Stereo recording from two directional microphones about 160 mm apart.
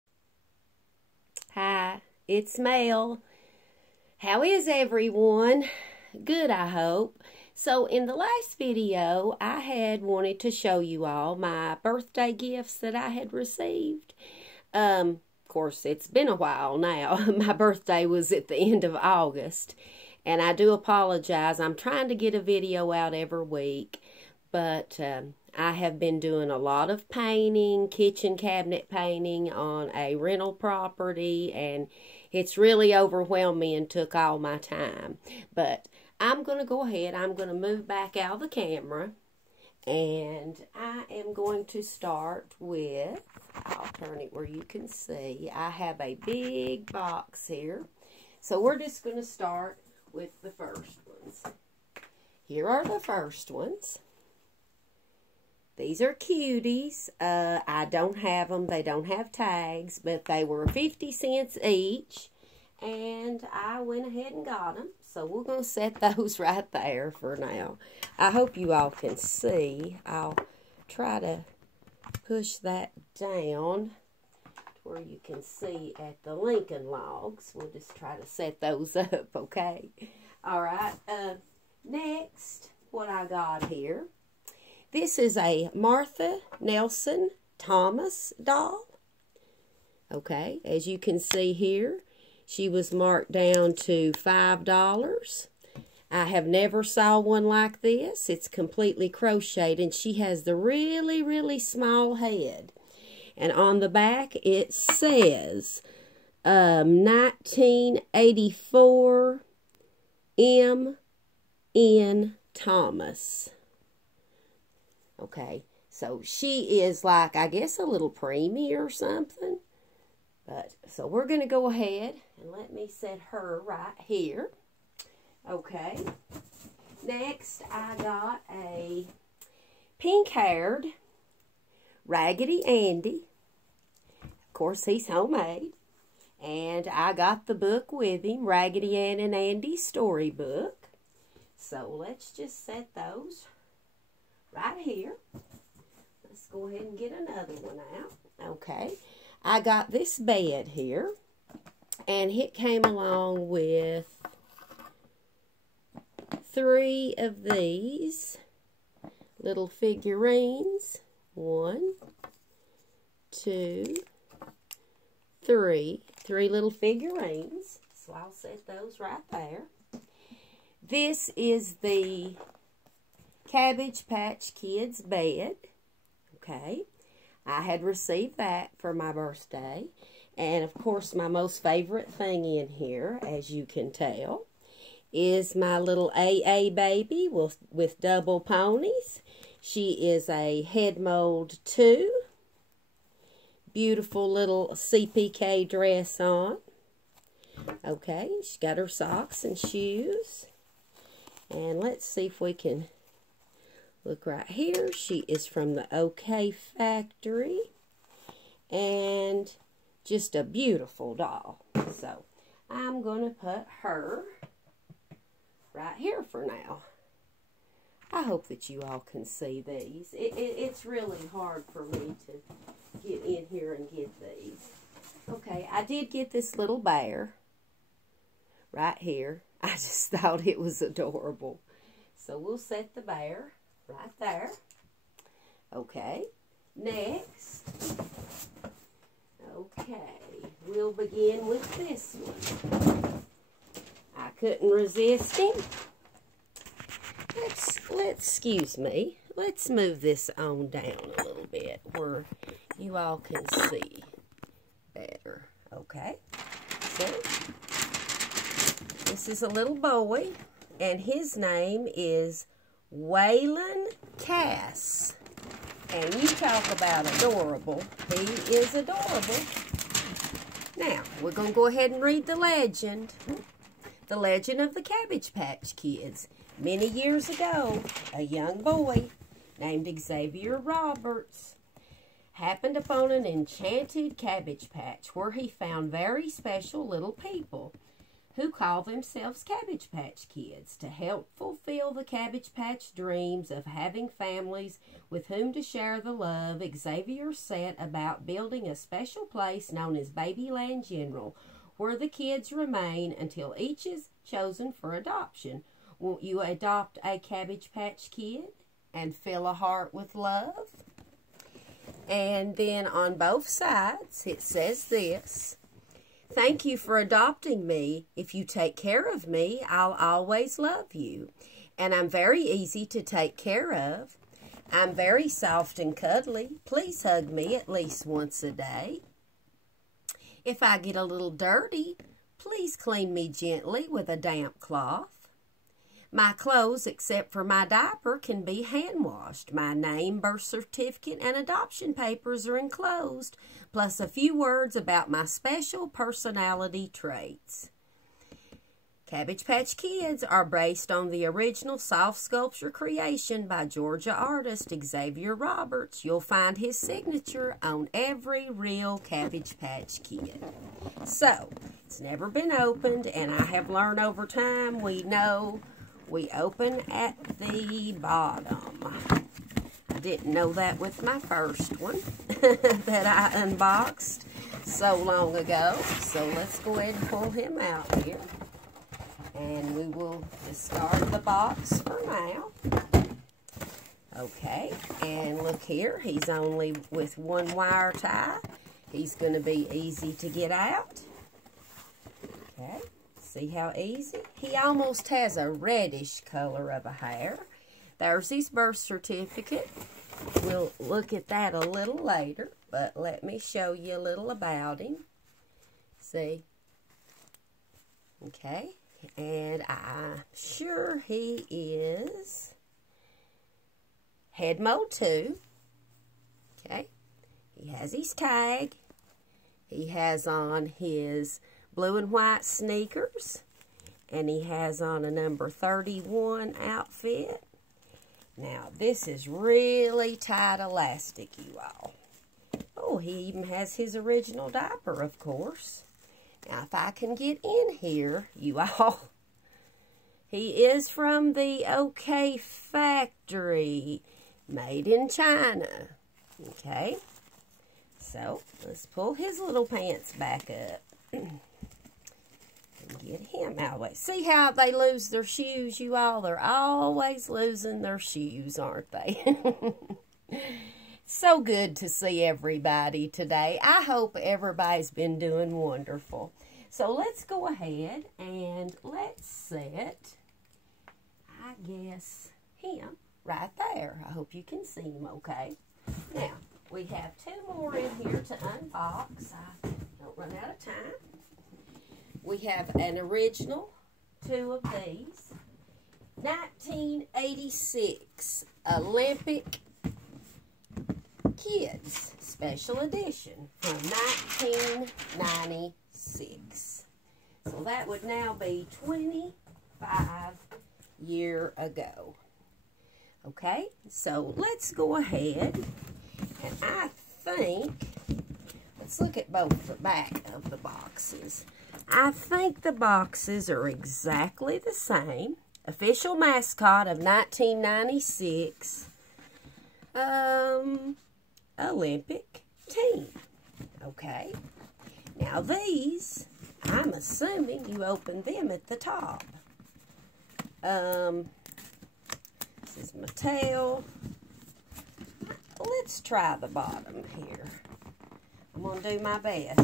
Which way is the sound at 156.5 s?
30° right (ahead or behind).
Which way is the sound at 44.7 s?
10° right (ahead or behind).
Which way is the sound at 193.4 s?
35° right (ahead or behind).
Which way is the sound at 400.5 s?
15° right (ahead or behind).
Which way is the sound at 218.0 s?
15° right (ahead or behind).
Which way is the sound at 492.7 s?
20° right (ahead or behind).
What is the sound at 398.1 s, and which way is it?
Speech, 20° right (ahead or behind).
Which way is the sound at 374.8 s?
20° right (ahead or behind).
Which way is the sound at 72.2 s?
35° right (ahead or behind).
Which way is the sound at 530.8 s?
55° right (ahead or behind).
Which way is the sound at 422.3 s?
15° right (ahead or behind).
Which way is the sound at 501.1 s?
35° right (ahead or behind).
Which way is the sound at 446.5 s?
15° right (ahead or behind).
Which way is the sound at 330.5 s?
20° right (ahead or behind).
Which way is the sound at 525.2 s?
20° right (ahead or behind).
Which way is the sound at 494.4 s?
20° right (ahead or behind).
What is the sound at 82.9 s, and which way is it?
Speech, 15° right (ahead or behind).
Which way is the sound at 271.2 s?
20° right (ahead or behind).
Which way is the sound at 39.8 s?
30° right (ahead or behind).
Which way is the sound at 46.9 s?
10° right (ahead or behind).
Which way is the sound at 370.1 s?
15° right (ahead or behind).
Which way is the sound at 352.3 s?
20° right (ahead or behind).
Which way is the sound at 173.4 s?
15° right (ahead or behind).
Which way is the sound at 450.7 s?
20° right (ahead or behind).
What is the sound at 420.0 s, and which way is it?
Speech, 20° right (ahead or behind).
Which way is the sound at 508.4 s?
20° right (ahead or behind).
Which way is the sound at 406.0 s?
25° right (ahead or behind).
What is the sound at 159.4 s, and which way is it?
A woman's voice, 25° right (ahead or behind).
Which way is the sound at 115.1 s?
25° right (ahead or behind).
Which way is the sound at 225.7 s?
10° right (ahead or behind).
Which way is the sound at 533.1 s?
20° right (ahead or behind).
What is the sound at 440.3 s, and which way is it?
Speech, 15° right (ahead or behind).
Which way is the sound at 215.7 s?
5° right (ahead or behind).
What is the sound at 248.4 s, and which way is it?
A woman's voice, 40° right (ahead or behind).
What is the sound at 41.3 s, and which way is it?
Speech, 10° right (ahead or behind).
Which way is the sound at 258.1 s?
Centre (ahead or behind).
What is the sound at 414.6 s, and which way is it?
Speech, 15° right (ahead or behind).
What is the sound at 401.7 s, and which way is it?
Speech, 25° right (ahead or behind).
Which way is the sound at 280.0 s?
15° right (ahead or behind).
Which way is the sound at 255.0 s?
25° right (ahead or behind).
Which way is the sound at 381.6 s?
Centre (ahead or behind).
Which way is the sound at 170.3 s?
5° right (ahead or behind).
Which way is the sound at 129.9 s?
10° right (ahead or behind).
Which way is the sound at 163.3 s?
30° right (ahead or behind).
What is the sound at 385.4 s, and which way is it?
Speech, 20° right (ahead or behind).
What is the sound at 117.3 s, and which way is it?
Speech, 20° right (ahead or behind).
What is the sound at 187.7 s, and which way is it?
Speech, 35° right (ahead or behind).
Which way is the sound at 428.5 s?
20° right (ahead or behind).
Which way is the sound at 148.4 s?
25° right (ahead or behind).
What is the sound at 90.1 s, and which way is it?
Speech, 30° right (ahead or behind).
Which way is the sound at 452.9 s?
15° right (ahead or behind).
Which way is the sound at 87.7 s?
35° right (ahead or behind).